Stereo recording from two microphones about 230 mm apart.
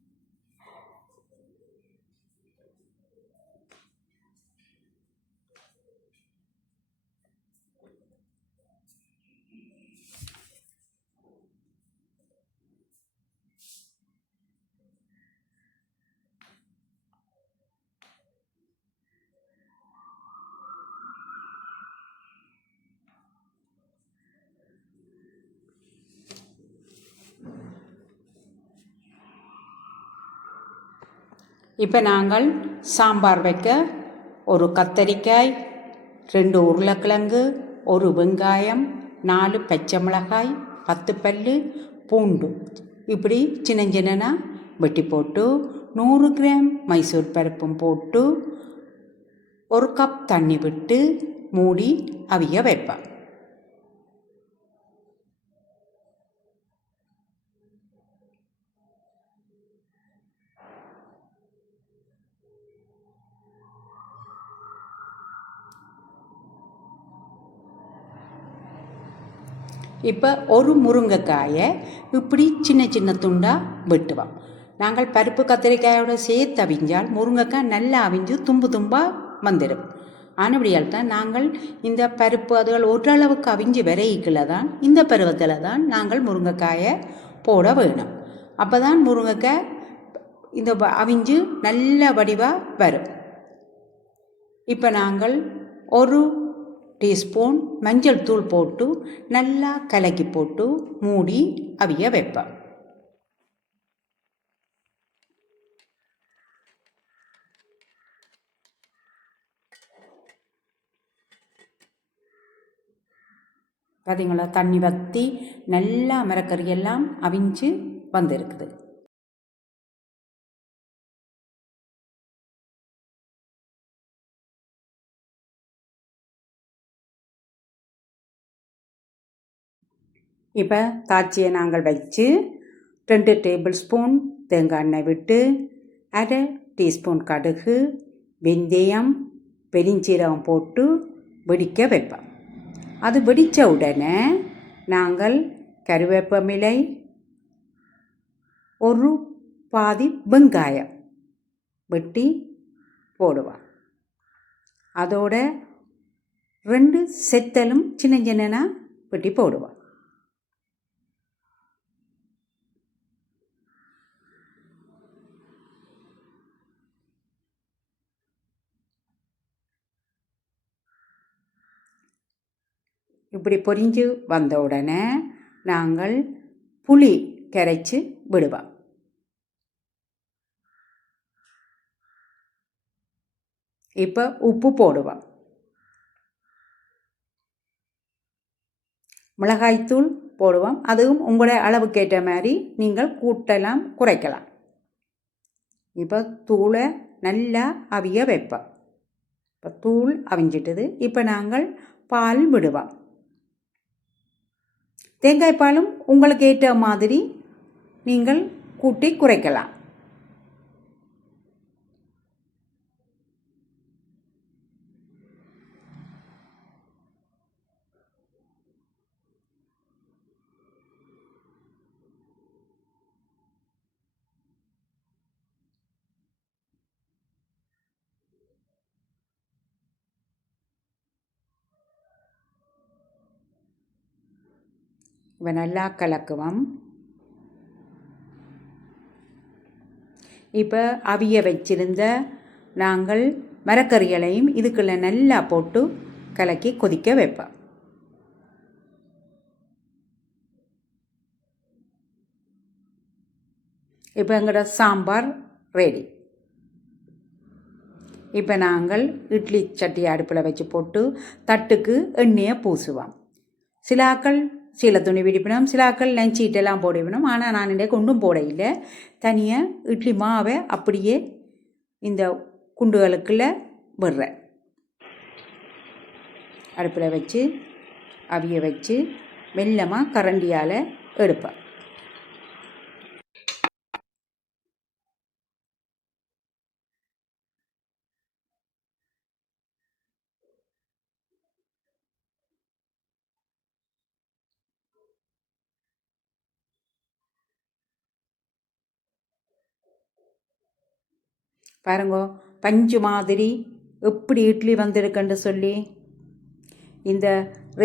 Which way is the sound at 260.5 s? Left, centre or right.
Centre.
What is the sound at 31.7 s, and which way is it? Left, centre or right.
A woman's voice, centre.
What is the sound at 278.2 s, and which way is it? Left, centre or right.
A woman's voice, centre.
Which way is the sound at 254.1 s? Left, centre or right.
Centre.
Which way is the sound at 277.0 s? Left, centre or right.
Centre.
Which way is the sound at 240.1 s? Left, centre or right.
Centre.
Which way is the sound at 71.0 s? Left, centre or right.
Centre.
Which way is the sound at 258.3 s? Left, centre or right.
Centre.